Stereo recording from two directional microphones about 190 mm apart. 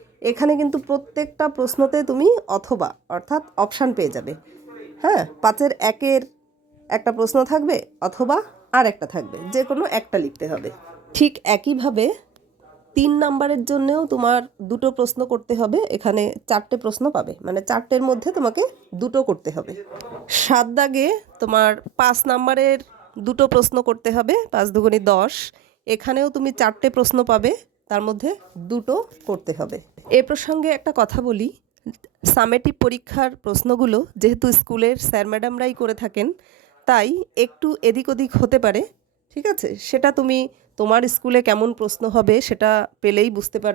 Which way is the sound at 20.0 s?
40° right (ahead or behind).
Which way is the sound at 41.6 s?
40° right (ahead or behind).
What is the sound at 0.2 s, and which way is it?
A woman's voice, 15° right (ahead or behind).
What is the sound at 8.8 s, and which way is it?
Speech, 25° right (ahead or behind).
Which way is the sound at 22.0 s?
55° right (ahead or behind).